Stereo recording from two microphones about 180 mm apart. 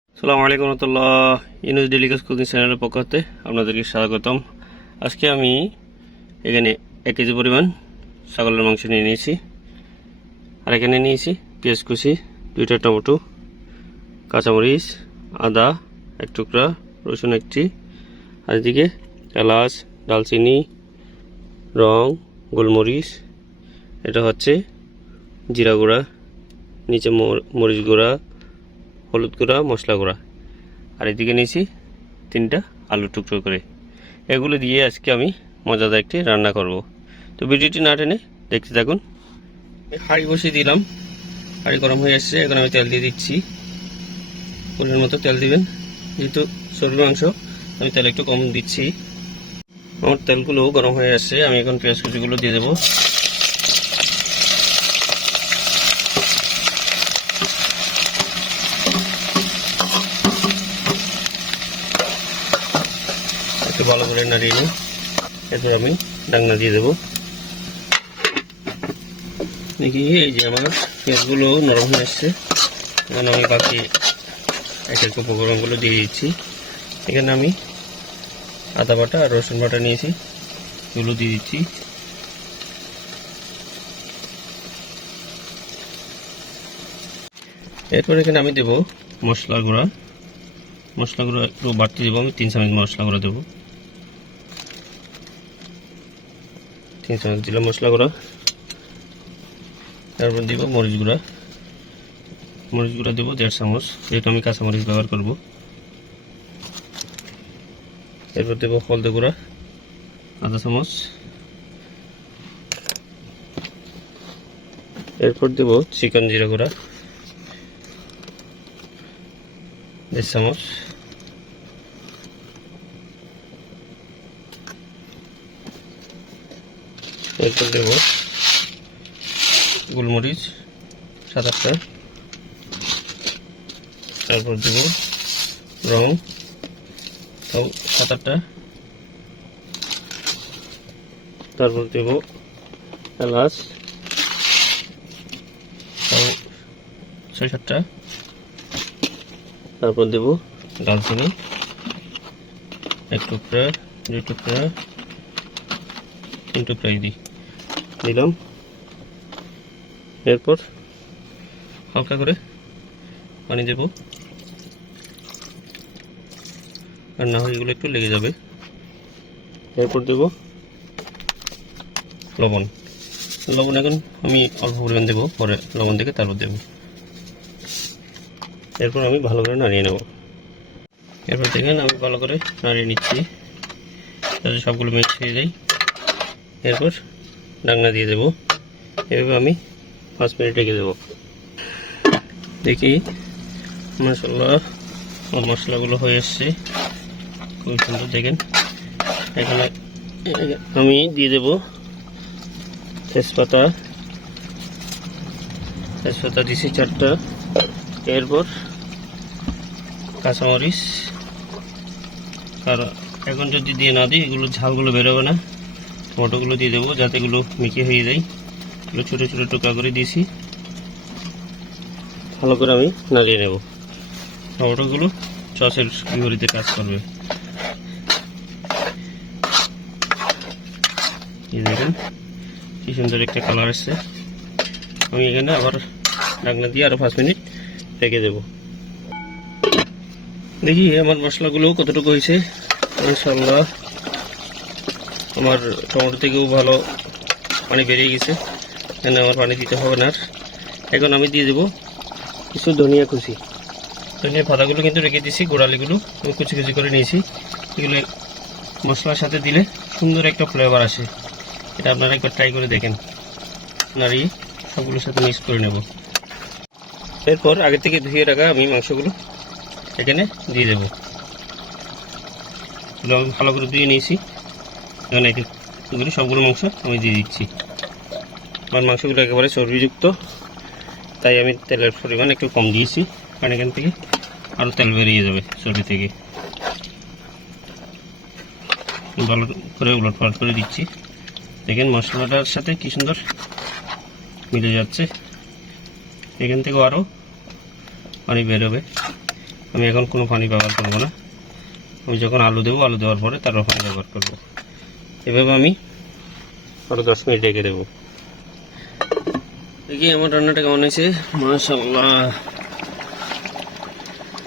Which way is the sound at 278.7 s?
70° left (ahead or behind).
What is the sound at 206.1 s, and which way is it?
Speech, 65° left (ahead or behind).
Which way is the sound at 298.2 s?
60° left (ahead or behind).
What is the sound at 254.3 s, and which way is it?
Speech, 70° left (ahead or behind).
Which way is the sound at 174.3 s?
80° left.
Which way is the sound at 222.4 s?
40° left (ahead or behind).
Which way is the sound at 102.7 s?
60° left (ahead or behind).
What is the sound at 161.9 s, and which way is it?
A man's voice, 65° left (ahead or behind).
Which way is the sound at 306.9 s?
20° left (ahead or behind).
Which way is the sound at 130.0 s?
65° left (ahead or behind).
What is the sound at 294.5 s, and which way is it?
Speech, 55° left (ahead or behind).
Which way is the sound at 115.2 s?
20° left (ahead or behind).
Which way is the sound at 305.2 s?
75° left (ahead or behind).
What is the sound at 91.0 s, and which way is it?
Speech, 55° left (ahead or behind).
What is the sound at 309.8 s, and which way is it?
Speech, 55° left (ahead or behind).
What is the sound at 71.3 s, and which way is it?
Speech, 65° left (ahead or behind).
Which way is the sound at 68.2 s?
5° left (ahead or behind).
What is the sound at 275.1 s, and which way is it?
Speech, 55° left (ahead or behind).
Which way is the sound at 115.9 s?
45° left (ahead or behind).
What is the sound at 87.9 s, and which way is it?
Speech, 65° left (ahead or behind).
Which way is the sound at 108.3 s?
55° left (ahead or behind).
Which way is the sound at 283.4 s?
65° left (ahead or behind).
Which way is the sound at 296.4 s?
60° left (ahead or behind).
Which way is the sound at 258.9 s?
65° left (ahead or behind).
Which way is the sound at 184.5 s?
65° left (ahead or behind).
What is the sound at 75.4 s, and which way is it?
Speech, 75° left (ahead or behind).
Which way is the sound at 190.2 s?
45° left (ahead or behind).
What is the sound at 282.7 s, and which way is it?
Speech, 35° left (ahead or behind).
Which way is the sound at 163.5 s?
65° left (ahead or behind).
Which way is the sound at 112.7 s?
60° right (ahead or behind).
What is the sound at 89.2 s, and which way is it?
Speech, 55° left (ahead or behind).